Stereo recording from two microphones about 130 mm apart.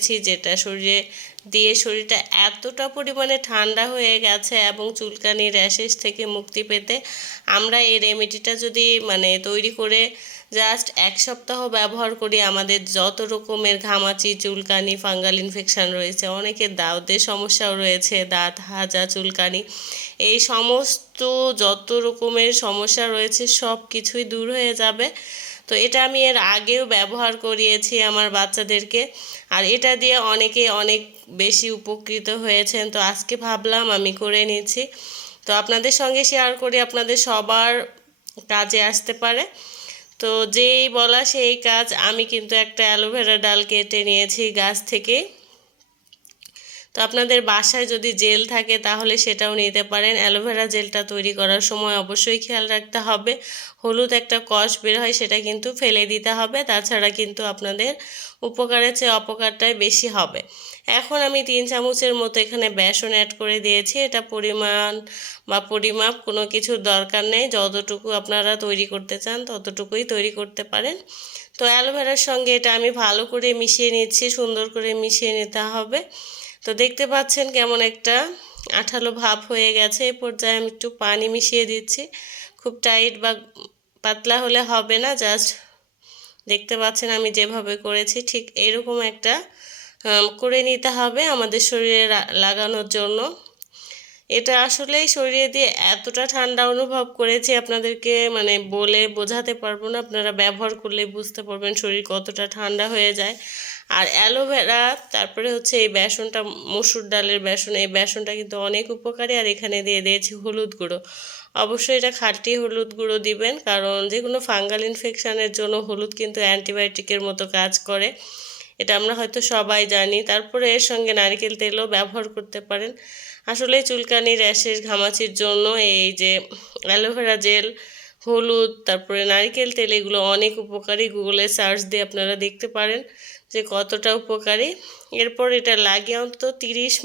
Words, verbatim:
যেটা শরীরে দিয়ে শরীরটা এতটা পরিমাণে ঠান্ডা হয়ে গেছে এবং চুলকানি র্যাশেস থেকে মুক্তি পেতে আমরা এই রেমেডিটা যদি মানে তৈরি করে জাস্ট এক সপ্তাহ ব্যবহার করি, আমাদের যত রকমের ঘামাচি, চুলকানি, ফাঙ্গাল ইনফেকশান রয়েছে, অনেকের দাঁতের সমস্যাও রয়েছে, দাঁত হাজা, চুলকানি, এই সমস্ত যত রকমের সমস্যা রয়েছে সব কিছুই দূর হয়ে যাবে। তো এটা আমি এর আগেও ব্যবহার করিয়েছি আমার বাচ্চাদেরকে, আর এটা দিয়ে অনেকে অনেক বেশি উপকৃত হয়েছেন। তো আজকে ভাবলাম আমি করে নিচ্ছি, তো আপনাদের সঙ্গে শেয়ার করি, আপনাদের সবার কাজে আসতে পারে। তো যেই বলা সেই কাজ, আমি কিন্তু একটা অ্যালোভেরা ডাল কেটে নিয়েছি গাছ থেকে। তো আপনাদের বাসায় যদি জেল থাকে তাহলে সেটাও নিতে পারেন। অ্যালোভেরা জেলটা তৈরি করার সময় অবশ্যই খেয়াল রাখতে হবে, হলুদ একটা কষ বের হয় সেটা কিন্তু ফেলে দিতে হবে, তাছাড়া কিন্তু আপনাদের উপকারের চেয়ে অপকারটাই বেশি হবে। এখন আমি তিন চামচের মতো এখানে বেসন অ্যাড করে দিয়েছি। এটা পরিমাণ বা পরিমাপ কোনো কিছুর দরকার নেই, যতটুকু আপনারা তৈরি করতে চান ততটুকুই তৈরি করতে পারেন। তো অ্যালোভেরার সঙ্গে এটা আমি ভালো করে মিশিয়ে নিচ্ছি, সুন্দর করে মিশিয়ে নিতে হবে। তো দেখতে পাচ্ছেন কেমন একটা আঠালো ভাব হয়ে গেছে। এই পর্যায়ে আমি একটু পানি মিশিয়ে দিচ্ছি, খুব টাইট বা পাতলা হলে হবে না, জাস্ট দেখতে পাচ্ছেন আমি যেভাবে করেছি ঠিক এরকম একটা করে নিতে হবে আমাদের শরীরে লাগানোর জন্য। এটা আসলেই শরীরে দিয়ে এতটা ঠান্ডা অনুভব করেছি, আপনাদেরকে মানে বলে বোঝাতে পারবো না, আপনারা ব্যবহার করলে বুঝতে পারবেন শরীর কতটা ঠান্ডা হয়ে যায়। আর অ্যালোভেরা, তারপরে হচ্ছে এই বেসনটা, মসুর ডালের বেসন, এই বেসনটা কিন্তু অনেক উপকারী। আর এখানে দিয়ে দিয়েছি হলুদ গুঁড়ো, অবশ্যই এটা খাঁটি হলুদ গুঁড়ো দিবেন, কারণ যে কোনো ফাঙ্গাল ইনফেকশানের জন্য হলুদ কিন্তু অ্যান্টিবায়োটিকের মতো কাজ করে, এটা আমরা হয়তো সবাই জানি। তারপরে এর সঙ্গে নারকেল তেলও ব্যবহার করতে পারেন। আসলে চুলকানি, র্যাশেস, ঘামাচির জন্য এই যে অ্যালোভেরা জেল, হলুদ, তারপরে নারকেল তেল, এগুলো অনেক উপকারী। গুগলে সার্চ দিয়ে আপনারা দেখতে পারেন যে কতটা উপকারী। এরপর এটা লাগিয়ে অন্তত তিরিশ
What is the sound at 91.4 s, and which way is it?
Speech, 15° right (ahead or behind).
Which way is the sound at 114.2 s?
10° right (ahead or behind).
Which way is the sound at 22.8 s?
15° right (ahead or behind).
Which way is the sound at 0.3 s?
20° right (ahead or behind).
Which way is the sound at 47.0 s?
15° right (ahead or behind).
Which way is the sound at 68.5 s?
15° right (ahead or behind).